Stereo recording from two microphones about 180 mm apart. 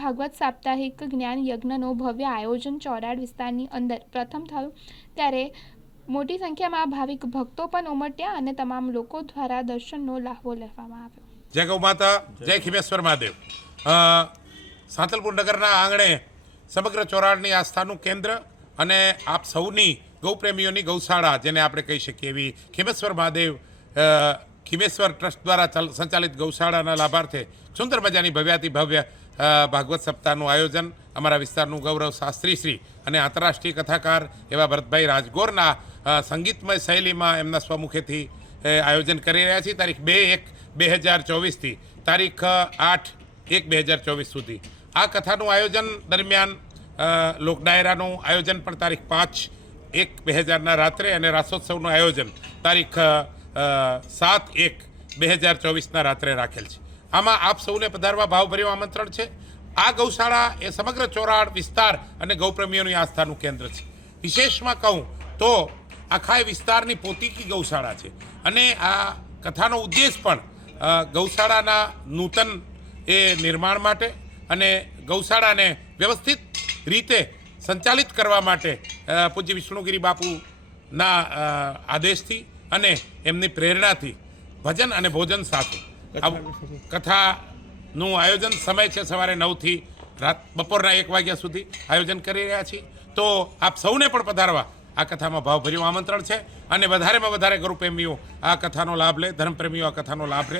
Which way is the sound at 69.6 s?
10° right (ahead or behind).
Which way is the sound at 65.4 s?
10° right (ahead or behind).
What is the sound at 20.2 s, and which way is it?
A man's voice, 10° right (ahead or behind).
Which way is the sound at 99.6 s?
5° right (ahead or behind).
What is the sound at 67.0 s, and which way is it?
Speech, 55° right (ahead or behind).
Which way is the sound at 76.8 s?
5° right (ahead or behind).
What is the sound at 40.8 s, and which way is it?
A man's voice, 5° right (ahead or behind).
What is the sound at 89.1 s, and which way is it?
A man's voice, 5° right (ahead or behind).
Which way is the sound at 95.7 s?
5° right (ahead or behind).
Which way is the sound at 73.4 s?
10° right (ahead or behind).